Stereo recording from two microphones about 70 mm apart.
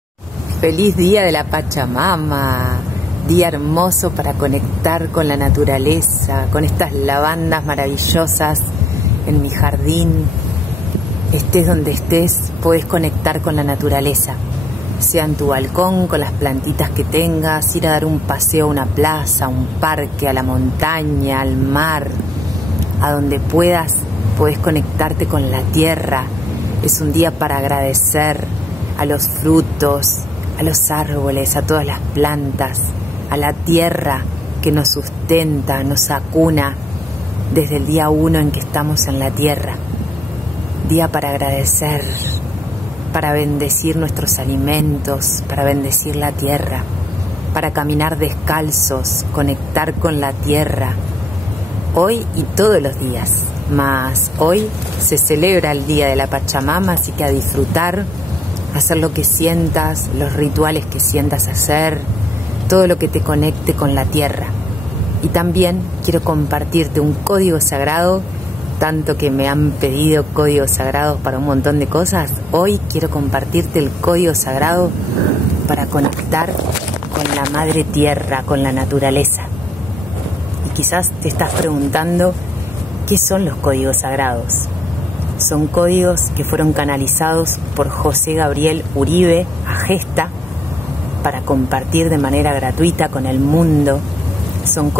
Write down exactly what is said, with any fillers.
Feliz día de la Pachamama, día hermoso para conectar con la naturaleza, con estas lavandas maravillosas en mi jardín. Estés donde estés, puedes conectar con la naturaleza, sea en tu balcón, con las plantitas que tengas, ir a dar un paseo a una plaza, a un parque, a la montaña, al mar, a donde puedas, puedes conectarte con la tierra. Es un día para agradecer a los frutos, a los árboles, a todas las plantas, a la tierra que nos sustenta, nos acuna desde el día uno en que estamos en la tierra. Día para agradecer, para bendecir nuestros alimentos, para bendecir la tierra, para caminar descalzos, conectar con la tierra, hoy y todos los días. Mas hoy se celebra el día de la Pachamama, así que a disfrutar, hacer lo que sientas, los rituales que sientas hacer, todo lo que te conecte con la tierra. Y también quiero compartirte un código sagrado, tanto que me han pedido códigos sagrados para un montón de cosas. Hoy quiero compartirte el código sagrado para conectar con la madre tierra, con la naturaleza. Y quizás te estás preguntando, ¿qué son los códigos sagrados? Son códigos que fueron canalizados por José Gabriel Uribe Agesta para compartir de manera gratuita con el mundo. Son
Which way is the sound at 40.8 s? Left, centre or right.
Right.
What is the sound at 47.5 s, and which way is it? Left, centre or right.
A woman's voice, right.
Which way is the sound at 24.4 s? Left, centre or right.
Right.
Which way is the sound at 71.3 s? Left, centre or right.
Right.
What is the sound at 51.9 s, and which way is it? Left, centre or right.
A woman's voice, right.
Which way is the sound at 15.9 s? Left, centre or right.
Right.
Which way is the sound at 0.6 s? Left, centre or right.
Right.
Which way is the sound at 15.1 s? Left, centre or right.
Right.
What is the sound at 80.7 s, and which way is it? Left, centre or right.
A woman's voice, right.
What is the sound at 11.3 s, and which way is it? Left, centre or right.
Speech, right.